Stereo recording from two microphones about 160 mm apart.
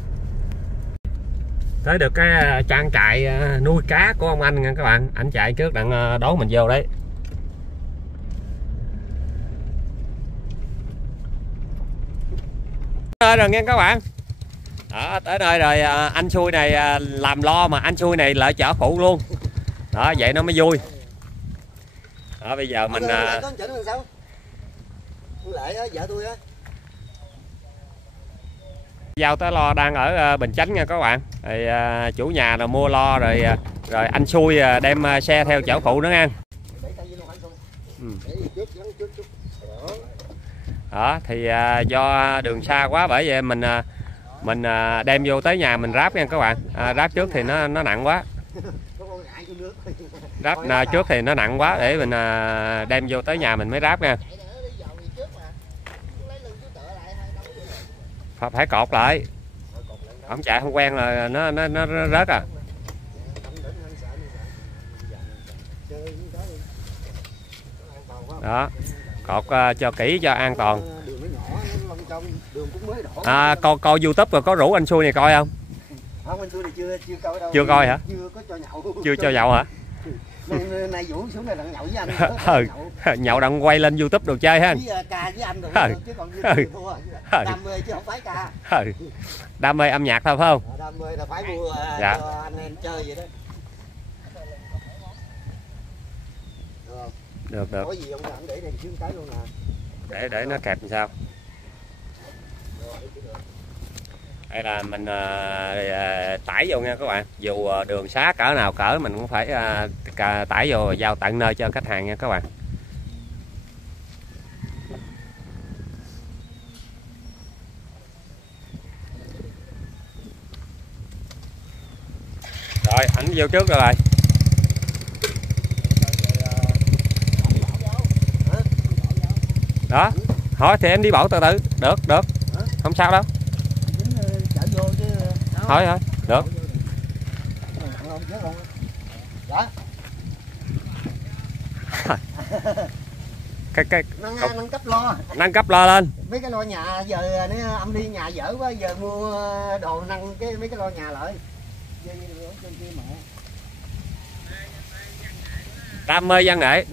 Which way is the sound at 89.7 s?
10° right (ahead or behind).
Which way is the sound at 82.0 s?
10° right (ahead or behind).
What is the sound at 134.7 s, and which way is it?
Vehicle, 65° right (ahead or behind).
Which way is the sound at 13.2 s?
Centre (ahead or behind).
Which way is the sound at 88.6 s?
10° right (ahead or behind).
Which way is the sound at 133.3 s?
35° right (ahead or behind).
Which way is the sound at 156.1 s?
10° right (ahead or behind).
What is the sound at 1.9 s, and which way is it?
Speech, 15° right (ahead or behind).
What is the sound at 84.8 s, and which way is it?
Speech, 15° left (ahead or behind).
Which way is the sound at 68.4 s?
10° right (ahead or behind).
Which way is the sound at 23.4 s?
20° left (ahead or behind).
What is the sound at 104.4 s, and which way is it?
Speech, 10° right (ahead or behind).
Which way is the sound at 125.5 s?
25° right (ahead or behind).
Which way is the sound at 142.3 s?
20° right (ahead or behind).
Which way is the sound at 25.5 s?
15° left (ahead or behind).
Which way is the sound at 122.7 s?
15° right (ahead or behind).